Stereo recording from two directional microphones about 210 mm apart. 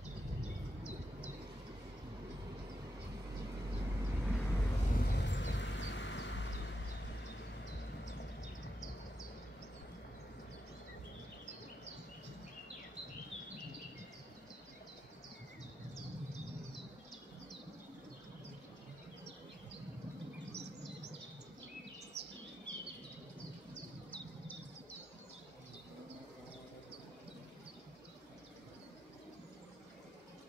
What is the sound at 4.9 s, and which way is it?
Vehicle, 50° left (ahead or behind).